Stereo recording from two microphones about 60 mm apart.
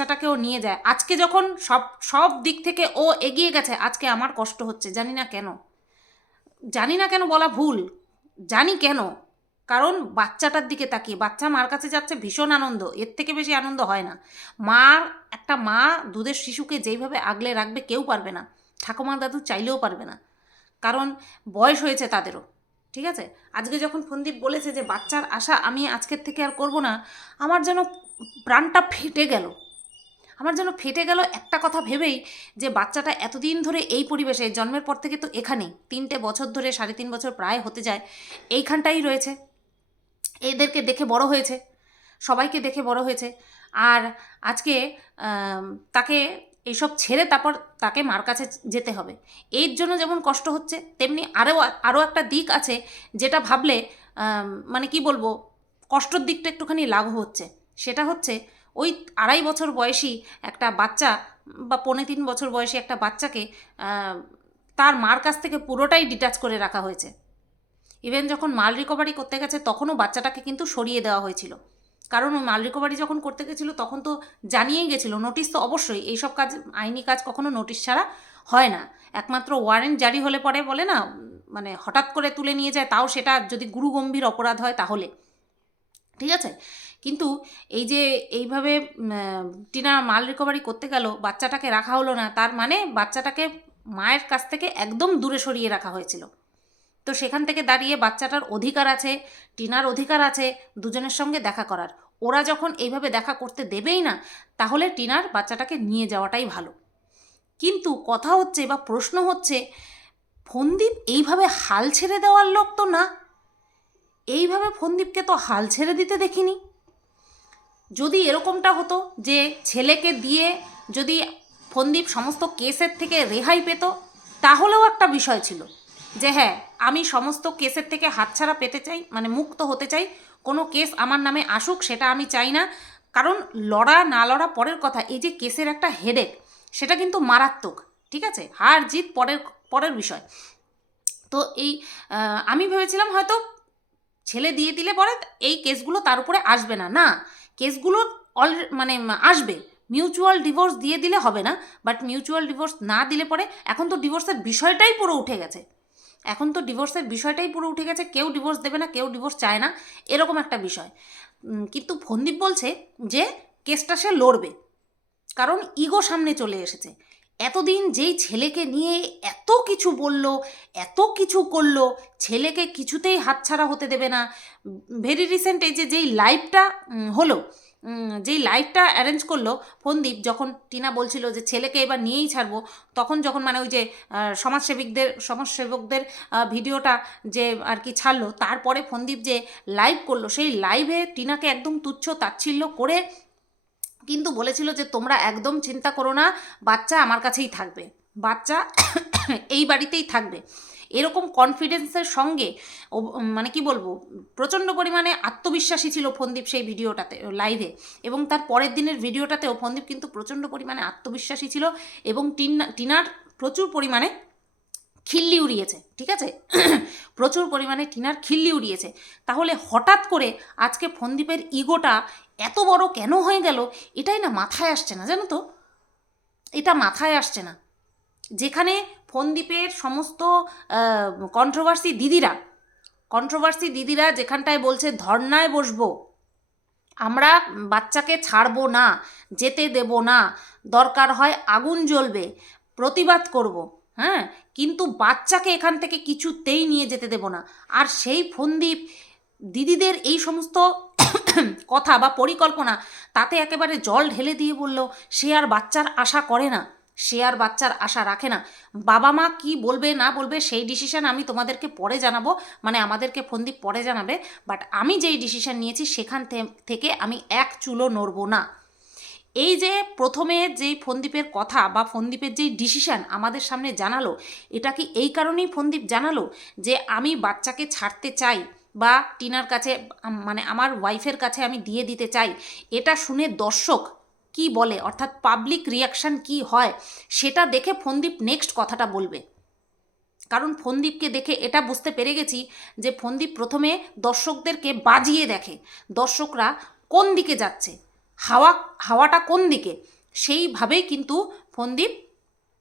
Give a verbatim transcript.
টাকেও নিয়ে যায়। আজকে যখন সব সব দিক থেকে ও এগিয়ে গেছে, আজকে আমার কষ্ট হচ্ছে, জানি না কেন, জানি না কেন বলা ভুল, জানি কেন, কারণ বাচ্চাটার দিকে তাকিয়ে, বাচ্চা মার কাছে যাচ্ছে, ভীষণ আনন্দ, এর থেকে বেশি আনন্দ হয় না। মার একটা মা দুধের শিশুকে যেইভাবে আগলে রাখবে কেউ পারবে না, ঠাকুমা দাদু চাইলেও পারবে না, কারণ বয়স হয়েছে তাদেরও, ঠিক আছে। আজকে যখন ফন্দীপ বলেছে যে বাচ্চার আশা আমি আজকের থেকে আর করব না, আমার যেন প্রাণটা ফেটে গেল, আমার যেন ফেটে গেল একটা কথা ভেবেই, যে বাচ্চাটা এতদিন ধরে এই পরিবেশে, জন্মের পর থেকে তো এখানেই, তিনটে বছর ধরে, সাড়ে তিন বছর প্রায় হতে যায়, এইখানটাই রয়েছে, এদেরকে দেখে বড় হয়েছে, সবাইকে দেখে বড় হয়েছে, আর আজকে তাকে এইসব ছেড়ে তারপর তাকে মার কাছে যেতে হবে। এর জন্য যেমন কষ্ট হচ্ছে, তেমনি আরও আরও একটা দিক আছে যেটা ভাবলে মানে কি বলবো, কষ্টর দিকটা একটুখানি লাঘব হচ্ছে। সেটা হচ্ছে ওই আড়াই বছর বয়সী একটা বাচ্চা বা পৌনে তিন বছর বয়সী একটা বাচ্চাকে তার মার কাছ থেকে পুরোটাই ডিটাচ করে রাখা হয়েছে। ইভেন যখন মাল রিকভারি করতে গেছে তখনও বাচ্চাটাকে কিন্তু সরিয়ে দেওয়া হয়েছিল, কারণ ওই মাল রিকভারি যখন করতে গেছিলো তখন তো জানিয়েই গেছিলো, নোটিশ তো অবশ্যই, এইসব কাজ আইনি কাজ কখনো নোটিশ ছাড়া হয় না, একমাত্র ওয়ারেন্ট জারি হলে পরে বলে না মানে হঠাৎ করে তুলে নিয়ে যায়, তাও সেটা যদি গুরুগম্ভীর অপরাধ হয় তাহলে, ঠিক আছে। কিন্তু এই যে এইভাবে টিনা মাল রিকভারি করতে গেল, বাচ্চাটাকে রাখা হলো না, তার মানে বাচ্চাটাকে মায়ের কাছ থেকে একদম দূরে সরিয়ে রাখা হয়েছিল। তো সেখান থেকে দাঁড়িয়ে বাচ্চাটার অধিকার আছে, টিনার অধিকার আছে দুজনের সঙ্গে দেখা করার। ওরা যখন এইভাবে দেখা করতে দেবেই না, তাহলে টিনার বাচ্চাটাকে নিয়ে যাওয়াটাই ভালো। কিন্তু কথা হচ্ছে বা প্রশ্ন হচ্ছে, ফন্দীপ এইভাবে হাল ছেড়ে দেওয়ার লোক তো না, এইভাবে ফন্দীপকে তো হাল ছেড়ে দিতে দেখিনি। যদি এরকমটা হতো যে ছেলেকে দিয়ে যদি ফন্দীপ সমস্ত কেসের থেকে রেহাই পেত, তাহলেও একটা বিষয় ছিল যে হ্যাঁ আমি সমস্ত কেসের থেকে হাতছাড়া পেতে চাই, মানে মুক্ত হতে চাই, কোনো কেস আমার নামে আসুক সেটা আমি চাই না, কারণ লড়া না লড়া পরের কথা, এই যে কেসের একটা হেডেক সেটা কিন্তু মারাত্মক, ঠিক আছে, হার জিত পরের পরের বিষয়। তো এই আমি ভেবেছিলাম হয়তো ছেলে দিয়ে দিলে পরে এই কেসগুলো তার উপরে আসবে না, না কেসগুলো অল মানে আসবে, মিউচুয়াল ডিভোর্স দিয়ে দিলে হবে না, বাট মিউচুয়াল ডিভোর্স না দিলে পরে এখন তো ডিভোর্সের বিষয়টাই পুরো উঠে গেছে, এখন তো ডিভোর্সের বিষয়টাই পুরো উঠে গেছে, কেউ ডিভোর্স দেবে না, কেউ ডিভোর্স চায় না, এরকম একটা বিষয়। কিন্তু ফন্দীপ বলছে যে কেসটা সে লড়বে, কারণ ইগো সামনে চলে এসেছে। এতদিন যেই ছেলেকে নিয়ে এত কিছু বলল, এত কিছু করলো, ছেলেকে কিছুতেই হাতছাড়া হতে দেবে না। ভেরি রিসেন্ট এই যে যেই লাইভটা হলো, যেই লাইভটা অ্যারেঞ্জ করলো ফোনদীপ, যখন টিনা বলছিল যে ছেলেকে এবার নিয়েই ছাড়বো, তখন যখন মানে ওই যে সমাজসেবিকদের সমাজসেবকদের ভিডিওটা যে আর কি ছাড়লো, তারপরে ফোনদীপ যে লাইভ করলো, সেই লাইভে টিনাকে একদম তুচ্ছ তাচ্ছিল্য করে কিন্তু বলেছিল যে তোমরা একদম চিন্তা করো না, বাচ্চা আমার কাছেই থাকবে, বাচ্চা এই বাড়িতেই থাকবে। এরকম কনফিডেন্সের সঙ্গে মানে কি বলবো, প্রচণ্ড পরিমাণে আত্মবিশ্বাসী ছিল ফোনদীপ সেই ভিডিওটাতে লাইভে, এবং তার পরের দিনের ভিডিওটাতেও ফোনদীপ কিন্তু প্রচণ্ড পরিমাণে আত্মবিশ্বাসী ছিল এবং টিনা টিনার প্রচুর পরিমাণে খিল্লি উড়িয়েছে, ঠিক আছে, প্রচুর পরিমাণে টিনার খিল্লি উড়িয়েছে। তাহলে হঠাৎ করে আজকে ফোনদীপের ইগোটা এত বড় কেন হয়ে গেল, এটাই না মাথায় আসছে না, জানো তো, এটা মাথায় আসছে না। যেখানে ফোনদীপের সমস্ত কন্ট্রোভার্সি দিদিরা কন্ট্রোভার্সি দিদিরা যেখানটায় বলছে ধর্নায় বসবো, আমরা বাচ্চাকে ছাড়বো না, যেতে দেব না, দরকার হয় আগুন জ্বলবে, প্রতিবাদ করব, হ্যাঁ, কিন্তু বাচ্চাকে এখান থেকে কিছুতেই নিয়ে যেতে দেব না। আর সেই ফোনদীপ দিদিদের এই সমস্ত কথা বা পরিকল্পনা তাতে একেবারে জল ঢেলে দিয়ে বলল সে আর বাচ্চার আশা করে না, সে আর বাচ্চার আশা রাখে না। বাবা মা কি বলবে না বলবে সেই ডিসিশন আমি তোমাদেরকে পরে জানাবো, মানে আমাদেরকে ফোনদীপ পরে জানাবে, বাট আমি যেই ডিসিশন নিয়েছি সেখান থেকে আমি এক চুলো নড়ব না। এই যে প্রথমে যেই ফোনদীপের কথা বা ফোনদীপের যেই ডিসিশন আমাদের সামনে জানালো, এটা কি এই কারণেই ফোনদীপ জানালো যে আমি বাচ্চাকে ছাড়তে চাই বা টিনার কাছে মানে আমার ওয়াইফের কাছে আমি দিয়ে দিতে চাই? এটা শুনে দর্শক কি বলে, অর্থাৎ পাবলিক রিয়াকশান কি হয়, সেটা দেখে ফোনদীপ নেক্সট কথাটা বলবে। কারণ ফোনদীপকে দেখে এটা বুঝতে পেরে গেছি যে ফোনদীপ প্রথমে দর্শকদেরকে বাজিয়ে দেখে, দর্শকরা কোন দিকে যাচ্ছে, হাওয়া হাওয়াটা কোন দিকে, সেইভাবেই কিন্তু ফোনদীপ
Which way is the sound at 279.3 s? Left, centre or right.
Centre.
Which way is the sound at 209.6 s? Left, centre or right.
Right.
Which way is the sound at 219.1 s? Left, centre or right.
Centre.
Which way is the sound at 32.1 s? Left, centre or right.
Centre.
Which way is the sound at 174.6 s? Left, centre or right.
Centre.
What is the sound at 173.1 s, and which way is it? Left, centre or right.
A woman's voice, right.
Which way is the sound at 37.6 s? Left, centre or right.
Centre.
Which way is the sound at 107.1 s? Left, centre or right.
Right.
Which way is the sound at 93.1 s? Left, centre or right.
Right.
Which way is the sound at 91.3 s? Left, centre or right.
Right.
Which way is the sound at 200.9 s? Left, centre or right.
Right.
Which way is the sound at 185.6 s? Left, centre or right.
Right.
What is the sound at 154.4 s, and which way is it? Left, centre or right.
Speech, right.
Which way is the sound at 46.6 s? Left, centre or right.
Right.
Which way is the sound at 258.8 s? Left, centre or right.
Centre.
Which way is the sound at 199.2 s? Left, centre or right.
Centre.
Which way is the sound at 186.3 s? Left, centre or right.
Right.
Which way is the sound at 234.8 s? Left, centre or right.
Right.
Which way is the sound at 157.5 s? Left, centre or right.
Right.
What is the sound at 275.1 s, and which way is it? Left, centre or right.
A woman's voice, centre.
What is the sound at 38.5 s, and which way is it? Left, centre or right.
A woman's voice, right.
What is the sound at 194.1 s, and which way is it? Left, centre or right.
A woman's voice, right.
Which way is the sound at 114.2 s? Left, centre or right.
Right.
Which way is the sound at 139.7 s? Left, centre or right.
Centre.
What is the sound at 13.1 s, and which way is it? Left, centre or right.
A woman's voice, centre.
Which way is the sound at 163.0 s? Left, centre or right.
Centre.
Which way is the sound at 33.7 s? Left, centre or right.
Right.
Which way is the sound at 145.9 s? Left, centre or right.
Right.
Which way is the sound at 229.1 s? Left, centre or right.
Right.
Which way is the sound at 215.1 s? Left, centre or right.
Centre.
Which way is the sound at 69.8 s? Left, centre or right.
Right.